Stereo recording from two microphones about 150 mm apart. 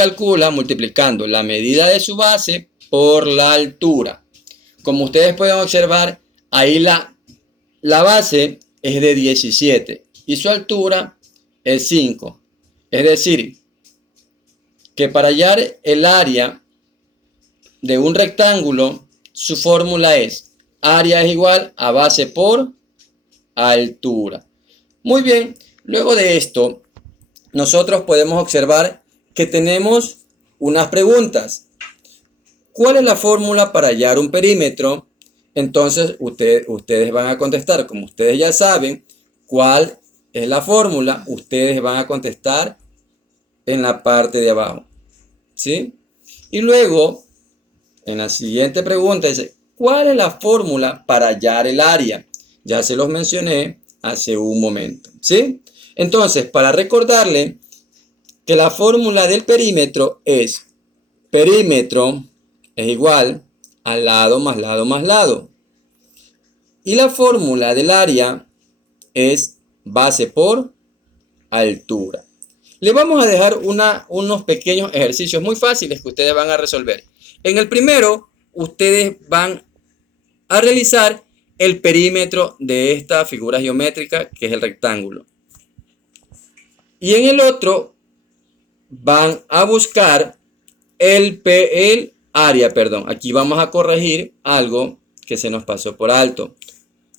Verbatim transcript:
calcula multiplicando la medida de su base por la altura. Como ustedes pueden observar, ahí la, la base es de diecisiete y su altura es cinco. Es decir, que para hallar el área de un rectángulo, su fórmula es área es igual a base por altura. Muy bien, luego de esto, nosotros podemos observar que tenemos unas preguntas. ¿Cuál es la fórmula para hallar un perímetro? Entonces, usted, ustedes van a contestar, como ustedes ya saben, ¿cuál es la fórmula? Ustedes van a contestar en la parte de abajo, ¿sí? Y luego, en la siguiente pregunta dice, ¿cuál es la fórmula para hallar el área? Ya se los mencioné hace un momento, ¿sí? Entonces, para recordarle que la fórmula del perímetro es perímetro es igual a lado más lado más lado. Y la fórmula del área es base por altura. Le vamos a dejar una, unos pequeños ejercicios muy fáciles que ustedes van a resolver. En el primero, ustedes van a realizar el perímetro de esta figura geométrica que es el rectángulo. Y en el otro van a buscar el, el área, perdón. Aquí vamos a corregir algo que se nos pasó por alto.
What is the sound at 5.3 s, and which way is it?
Speech, 50° right (ahead or behind).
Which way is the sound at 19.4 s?
50° right (ahead or behind).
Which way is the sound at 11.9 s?
50° right (ahead or behind).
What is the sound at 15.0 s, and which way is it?
Speech, 45° right (ahead or behind).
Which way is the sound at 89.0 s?
50° right (ahead or behind).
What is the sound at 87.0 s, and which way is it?
A man's voice, 50° right (ahead or behind).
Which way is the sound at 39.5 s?
40° right (ahead or behind).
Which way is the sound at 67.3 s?
60° right (ahead or behind).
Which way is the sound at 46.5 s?
40° right (ahead or behind).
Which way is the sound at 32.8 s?
40° right (ahead or behind).